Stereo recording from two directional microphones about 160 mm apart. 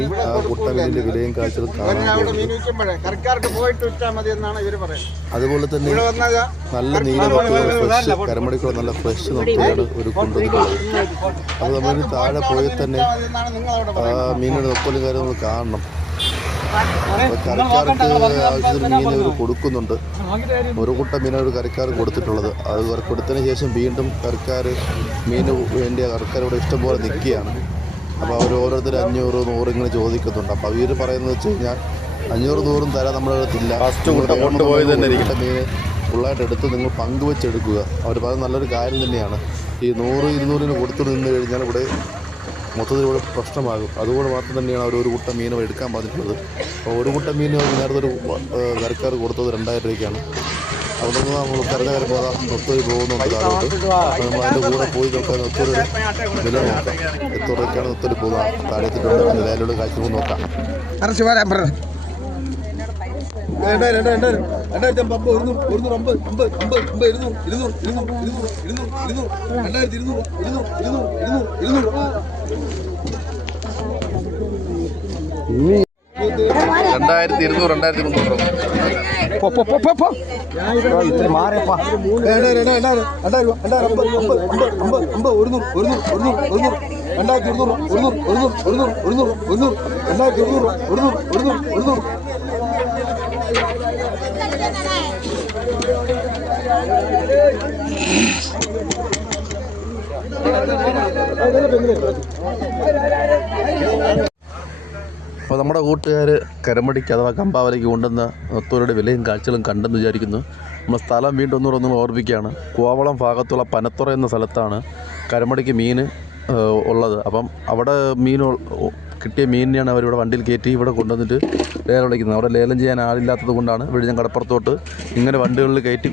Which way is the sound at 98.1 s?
55° right (ahead or behind).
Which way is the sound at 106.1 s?
20° left (ahead or behind).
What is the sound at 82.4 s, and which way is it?
Speech, 45° right (ahead or behind).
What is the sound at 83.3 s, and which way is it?
Speech, 20° right (ahead or behind).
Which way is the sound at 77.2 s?
5° right (ahead or behind).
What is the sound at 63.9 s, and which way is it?
Speech, 15° right (ahead or behind).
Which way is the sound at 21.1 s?
Centre (ahead or behind).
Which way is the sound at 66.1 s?
15° right (ahead or behind).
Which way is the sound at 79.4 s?
10° right (ahead or behind).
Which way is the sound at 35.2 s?
Centre (ahead or behind).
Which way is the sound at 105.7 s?
40° left (ahead or behind).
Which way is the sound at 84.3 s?
20° right (ahead or behind).